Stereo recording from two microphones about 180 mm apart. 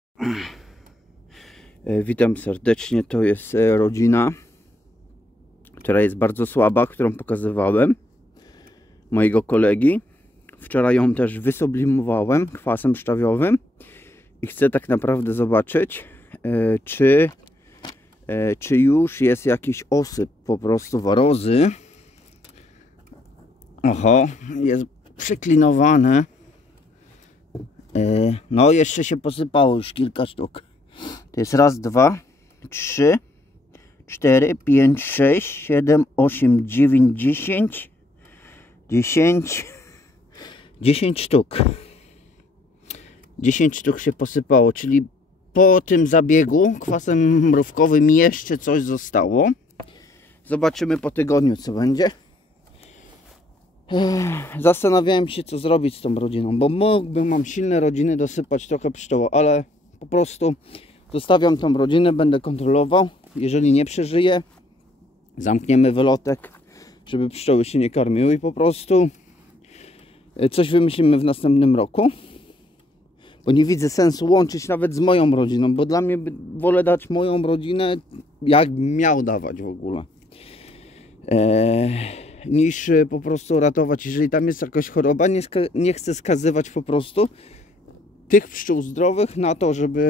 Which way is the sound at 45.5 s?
50° left (ahead or behind).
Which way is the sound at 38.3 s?
10° left (ahead or behind).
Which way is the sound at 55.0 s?
25° left (ahead or behind).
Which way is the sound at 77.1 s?
30° left (ahead or behind).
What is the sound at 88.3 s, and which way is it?
Speech, 50° left (ahead or behind).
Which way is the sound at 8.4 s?
20° left (ahead or behind).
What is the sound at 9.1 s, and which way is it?
Speech, 10° left (ahead or behind).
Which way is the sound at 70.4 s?
30° left (ahead or behind).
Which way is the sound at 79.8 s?
35° left (ahead or behind).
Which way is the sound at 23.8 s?
40° left (ahead or behind).